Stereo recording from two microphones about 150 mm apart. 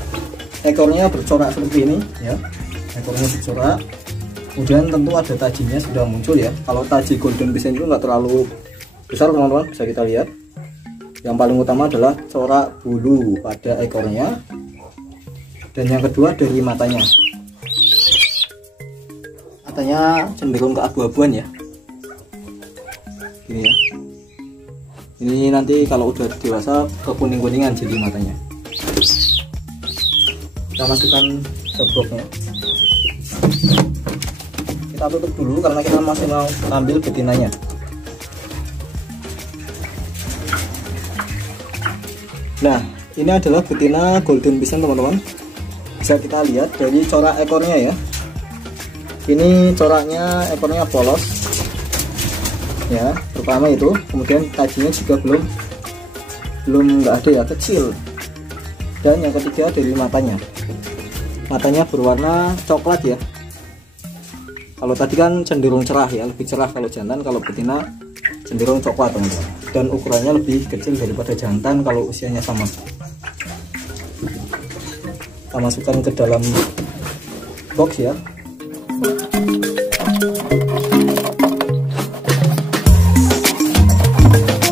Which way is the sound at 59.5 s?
35° left (ahead or behind).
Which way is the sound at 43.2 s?
45° left (ahead or behind).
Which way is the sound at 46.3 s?
40° left (ahead or behind).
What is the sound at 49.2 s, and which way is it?
Music, 30° left (ahead or behind).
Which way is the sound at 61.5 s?
45° left (ahead or behind).